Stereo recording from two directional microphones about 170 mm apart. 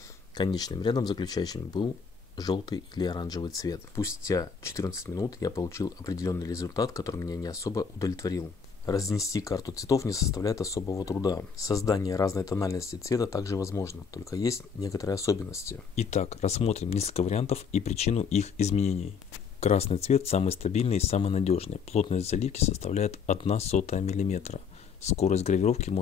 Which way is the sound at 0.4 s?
25° left (ahead or behind).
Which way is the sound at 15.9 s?
40° left (ahead or behind).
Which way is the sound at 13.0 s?
20° left (ahead or behind).